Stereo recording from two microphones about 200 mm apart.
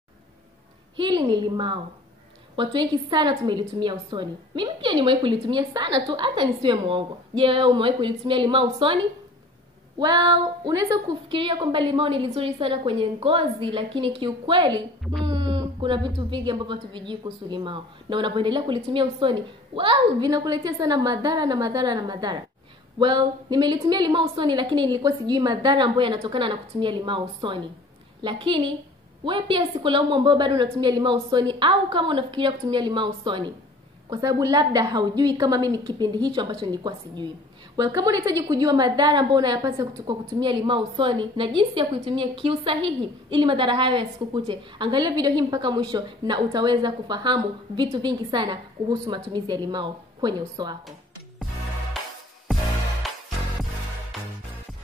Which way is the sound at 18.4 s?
25° right (ahead or behind).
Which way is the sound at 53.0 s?
Centre (ahead or behind).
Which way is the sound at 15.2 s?
25° right (ahead or behind).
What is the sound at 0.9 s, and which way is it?
A woman's voice, 20° right (ahead or behind).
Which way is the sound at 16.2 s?
25° right (ahead or behind).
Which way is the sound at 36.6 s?
20° right (ahead or behind).